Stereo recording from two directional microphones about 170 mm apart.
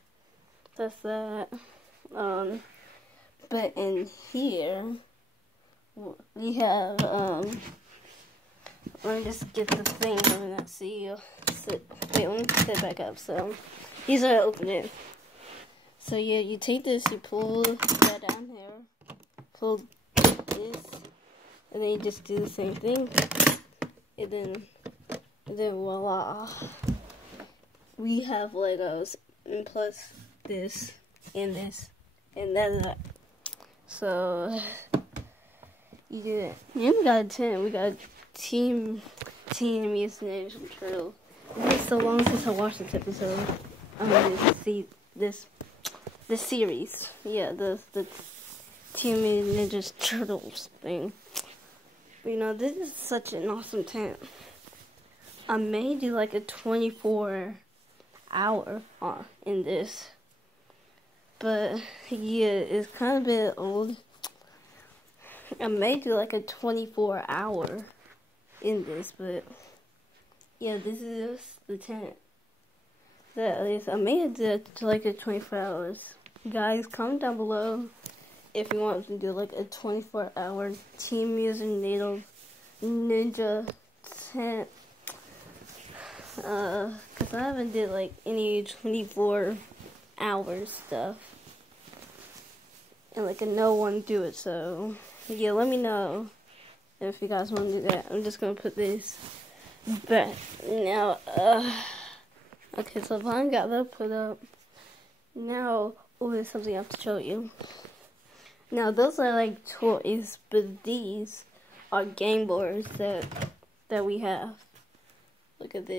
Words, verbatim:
That's that. Um, but in here, we have, um, let me just get the thing on that seal. Sit, wait, let me sit back up. So, these are open it. So, yeah, you take this, you pull that down here, pull this, and then you just do the same thing. And then, and then voila. We have Legos, and plus this, and this, and that. So, you do it. Yeah, we got a team. We got a team, team Mutant Ninja Turtles. It's been so long since I watched this episode. I'm going to see this, this series. Yeah, the, the Team Mutant Ninja Turtles thing. But, you know, this is such an awesome tent. I may do like a twenty-four hour uh, in this. But, yeah, it's kind of a bit old. I may do like a twenty-four hour in this, but, yeah, this is the tent. That at least I may do like a twenty-four hours. Guys, comment down below if you want to do like a twenty-four hour Team Mutant Ninja tent. Uh, cause I haven't did like any twenty-four hour stuff. And like I no one do it, so yeah, let me know if you guys want to do that. I'm just gonna put this back now. Uh, okay, so I got that put up. Now, oh, there's something I have to show you. Now, those are like toys, but these are game boards that that we have. Look at this.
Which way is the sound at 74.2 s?
Centre (ahead or behind).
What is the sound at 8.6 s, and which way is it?
Speech, 10° left (ahead or behind).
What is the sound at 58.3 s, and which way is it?
Speech, 20° right (ahead or behind).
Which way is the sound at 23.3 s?
5° right (ahead or behind).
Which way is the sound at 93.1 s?
20° right (ahead or behind).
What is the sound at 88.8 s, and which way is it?
Speech, 10° left (ahead or behind).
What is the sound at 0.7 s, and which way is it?
Speech, 5° right (ahead or behind).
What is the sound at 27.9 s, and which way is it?
Speech, 25° left (ahead or behind).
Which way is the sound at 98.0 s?
5° left (ahead or behind).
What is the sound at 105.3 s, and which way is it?
Speech, 20° right (ahead or behind).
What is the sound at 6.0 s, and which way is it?
Speech, 20° left (ahead or behind).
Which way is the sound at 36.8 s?
5° left (ahead or behind).